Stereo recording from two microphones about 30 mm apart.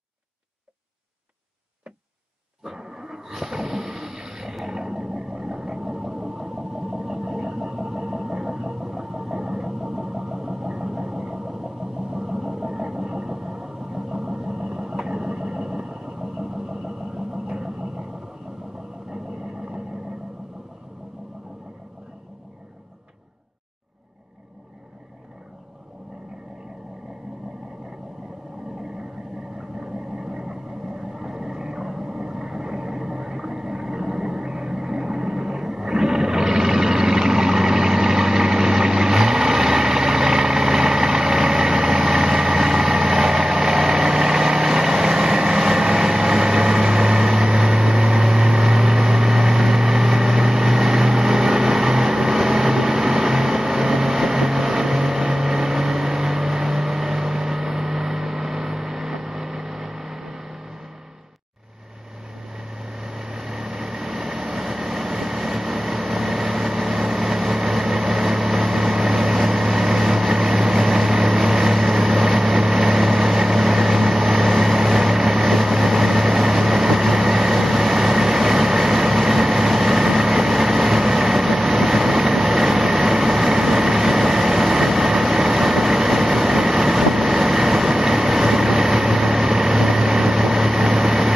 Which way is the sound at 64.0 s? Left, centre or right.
Centre.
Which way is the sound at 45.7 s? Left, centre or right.
Centre.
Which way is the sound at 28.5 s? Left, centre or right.
Centre.